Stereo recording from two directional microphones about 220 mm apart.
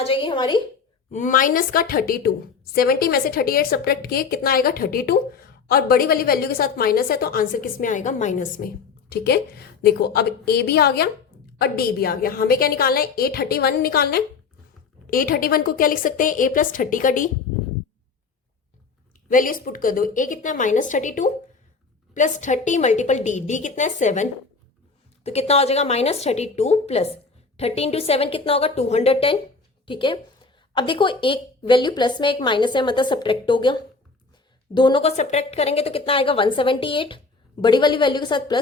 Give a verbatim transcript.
आ जाएगी हमारी माइनस का थर्टी टू। सेवेंटी में से थर्टी एट सब्ट्रैक्ट किए कितना आएगा थर्टी टू, और बड़ी वाली वैल्यू के साथ माइनस है तो आंसर किस में आएगा माइनस में। ठीक है, देखो अब ए भी आ गया और डी भी आ गया। हमें क्या निकालना है, ए थर्टी वन निकालना है। ए थर्टी वन को क्या लिख सकते हैं, ए प्लस थर्टी का डी। वैल्यूज पुट कर दो, ए कितना है minus thirty two plus thirty multiple D, D कितना है सेवन, तो कितना हो जाएगा minus thirty two plus thirty into seven कितना होगा टू हंड्रेड टेन। ठीक है, अब देखो एक वैल्यू प्लस में एक माइनस है मतलब सब्ट्रैक्ट हो गया, दोनों को सब्ट्रैक्ट करेंगे तो कितना आएगा वन सेवेंटी एट, बड़ी वाली वैल्यू के साथ प्लस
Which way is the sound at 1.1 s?
35° left (ahead or behind).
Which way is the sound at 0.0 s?
25° left (ahead or behind).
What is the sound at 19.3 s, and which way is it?
A woman's voice, 40° left (ahead or behind).